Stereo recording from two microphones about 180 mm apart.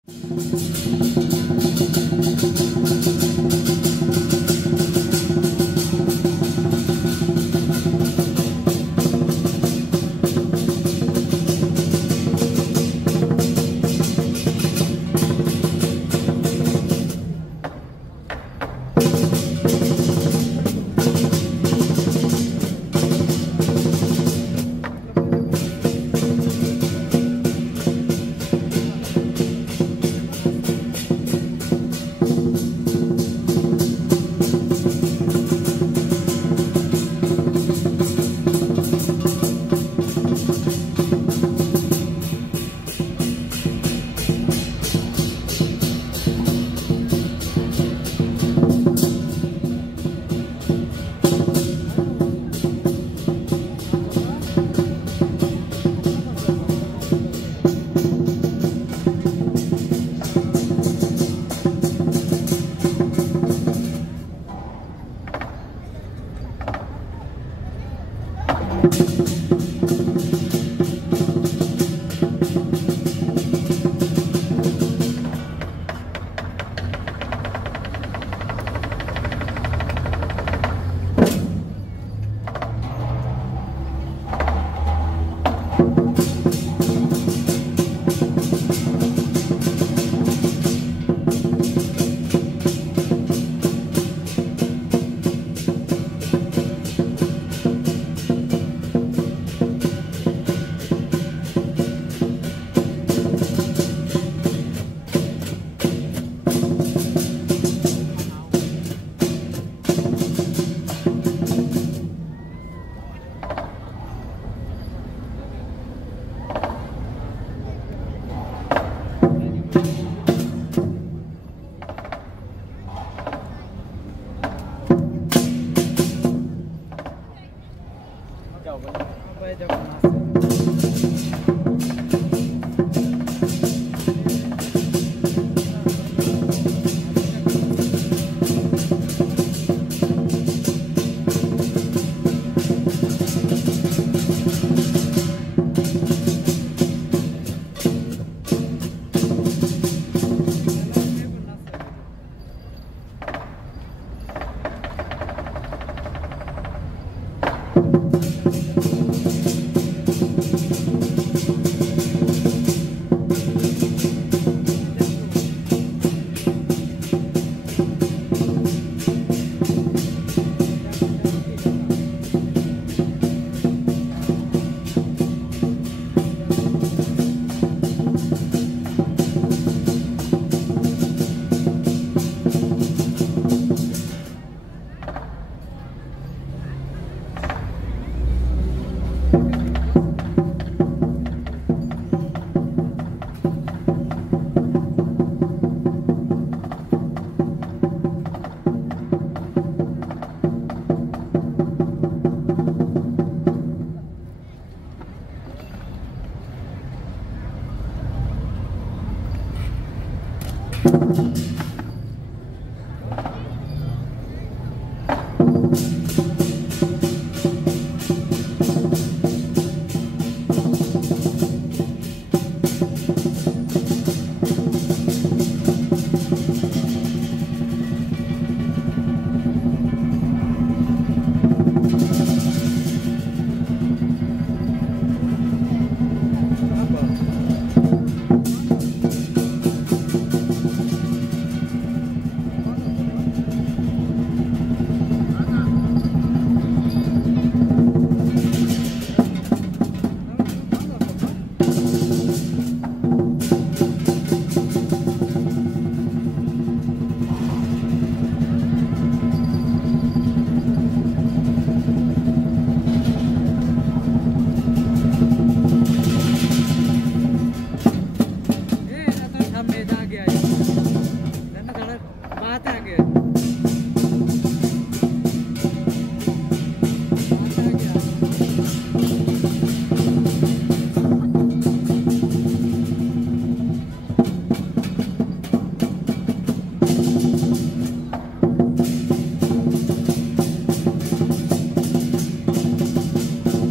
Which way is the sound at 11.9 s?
Centre (ahead or behind).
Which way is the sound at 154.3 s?
5° right (ahead or behind).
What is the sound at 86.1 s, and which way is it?
Music, centre (ahead or behind).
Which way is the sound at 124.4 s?
5° left (ahead or behind).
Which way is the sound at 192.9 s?
Centre (ahead or behind).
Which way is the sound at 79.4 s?
Centre (ahead or behind).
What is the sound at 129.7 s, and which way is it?
Music, centre (ahead or behind).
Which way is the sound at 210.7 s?
Centre (ahead or behind).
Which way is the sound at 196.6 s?
Centre (ahead or behind).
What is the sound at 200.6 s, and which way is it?
Music, centre (ahead or behind).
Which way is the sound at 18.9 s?
Centre (ahead or behind).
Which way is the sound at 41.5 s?
10° left (ahead or behind).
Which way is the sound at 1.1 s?
30° right (ahead or behind).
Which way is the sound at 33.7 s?
15° left (ahead or behind).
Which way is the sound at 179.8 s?
Centre (ahead or behind).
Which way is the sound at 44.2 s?
15° left (ahead or behind).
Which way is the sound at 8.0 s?
5° right (ahead or behind).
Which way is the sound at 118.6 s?
10° right (ahead or behind).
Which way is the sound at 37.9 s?
10° left (ahead or behind).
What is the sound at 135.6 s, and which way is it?
Music, 5° right (ahead or behind).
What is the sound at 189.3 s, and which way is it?
Music, centre (ahead or behind).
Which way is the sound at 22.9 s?
Centre (ahead or behind).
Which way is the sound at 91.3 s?
Centre (ahead or behind).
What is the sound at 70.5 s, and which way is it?
Music, centre (ahead or behind).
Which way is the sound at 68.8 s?
5° right (ahead or behind).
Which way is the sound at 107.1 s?
5° right (ahead or behind).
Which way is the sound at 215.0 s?
Centre (ahead or behind).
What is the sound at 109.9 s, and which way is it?
Music, centre (ahead or behind).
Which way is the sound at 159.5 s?
Centre (ahead or behind).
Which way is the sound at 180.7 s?
Centre (ahead or behind).